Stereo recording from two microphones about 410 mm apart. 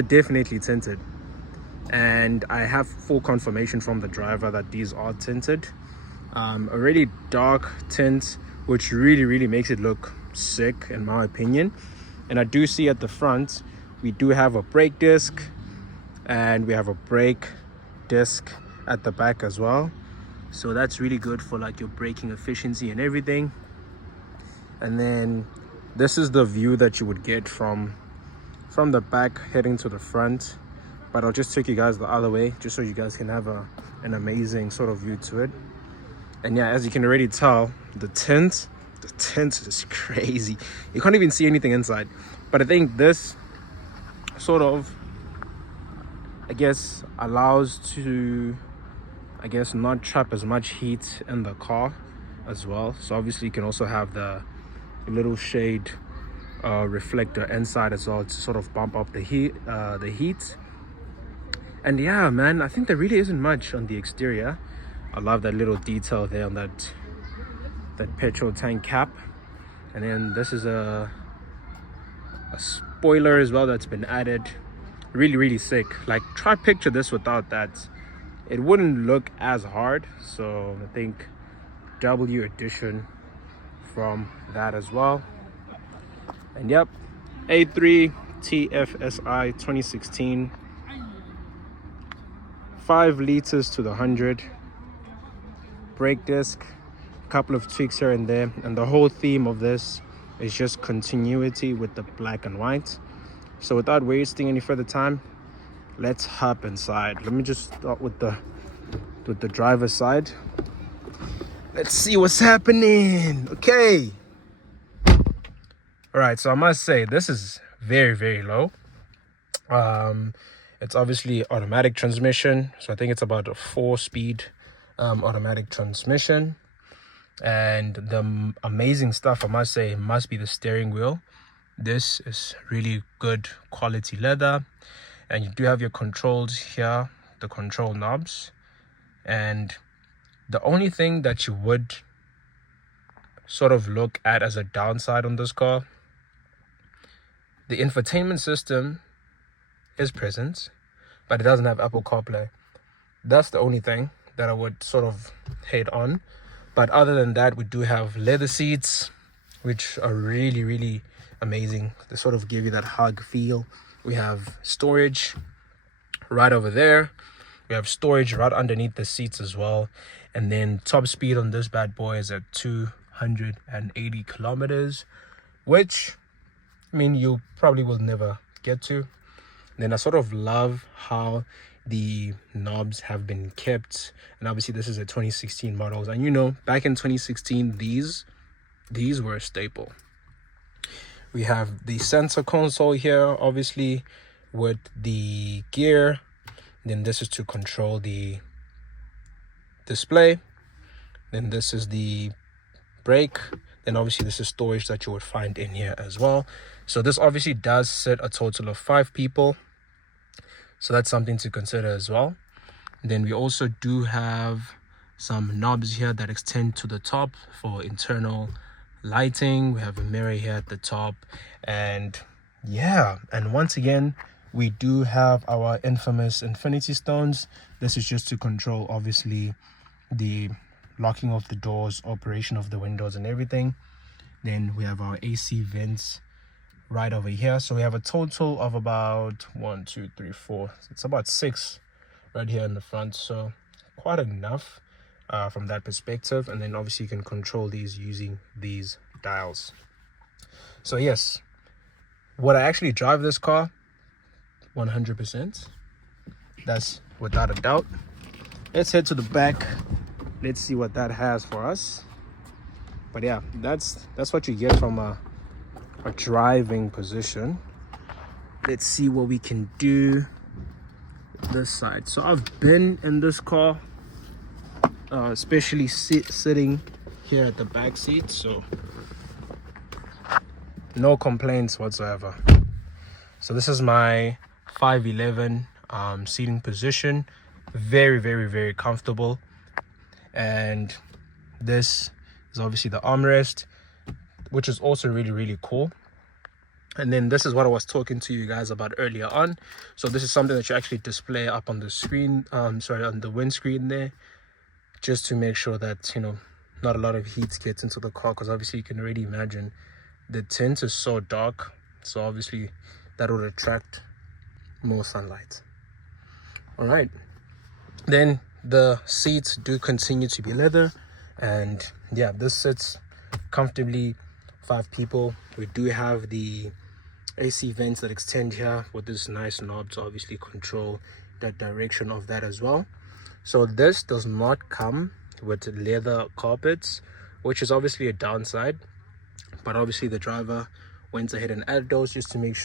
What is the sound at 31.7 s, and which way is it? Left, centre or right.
Speech, right.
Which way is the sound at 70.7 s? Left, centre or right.
Centre.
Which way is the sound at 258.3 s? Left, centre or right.
Centre.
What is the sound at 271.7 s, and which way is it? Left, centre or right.
Speech, centre.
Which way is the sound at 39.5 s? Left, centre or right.
Centre.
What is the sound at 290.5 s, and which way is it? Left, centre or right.
Speech, centre.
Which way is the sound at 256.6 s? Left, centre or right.
Left.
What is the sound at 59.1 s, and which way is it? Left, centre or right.
Speech, centre.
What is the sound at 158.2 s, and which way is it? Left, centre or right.
Speech, right.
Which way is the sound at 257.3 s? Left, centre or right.
Centre.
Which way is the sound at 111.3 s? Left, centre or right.
Centre.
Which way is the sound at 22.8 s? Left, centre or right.
Centre.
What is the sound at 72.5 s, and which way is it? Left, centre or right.
Speech, centre.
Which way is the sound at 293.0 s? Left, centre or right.
Centre.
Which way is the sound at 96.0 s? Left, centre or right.
Centre.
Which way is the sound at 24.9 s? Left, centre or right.
Right.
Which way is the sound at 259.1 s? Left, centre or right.
Centre.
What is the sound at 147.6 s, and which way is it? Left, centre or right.
Speech, centre.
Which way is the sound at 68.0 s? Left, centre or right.
Centre.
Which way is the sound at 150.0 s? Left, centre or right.
Centre.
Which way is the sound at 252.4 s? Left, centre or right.
Centre.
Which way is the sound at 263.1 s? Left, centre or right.
Centre.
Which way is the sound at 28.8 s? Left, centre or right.
Right.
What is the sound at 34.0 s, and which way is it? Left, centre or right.
Speech, centre.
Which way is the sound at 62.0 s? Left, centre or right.
Centre.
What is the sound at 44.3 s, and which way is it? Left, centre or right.
Speech, centre.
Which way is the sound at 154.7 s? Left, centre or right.
Centre.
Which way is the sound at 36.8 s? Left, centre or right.
Centre.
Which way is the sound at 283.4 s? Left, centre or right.
Centre.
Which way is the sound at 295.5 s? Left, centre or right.
Centre.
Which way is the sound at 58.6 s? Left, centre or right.
Right.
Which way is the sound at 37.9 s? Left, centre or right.
Right.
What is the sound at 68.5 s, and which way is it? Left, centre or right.
Speech, centre.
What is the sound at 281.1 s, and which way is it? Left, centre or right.
Speech, centre.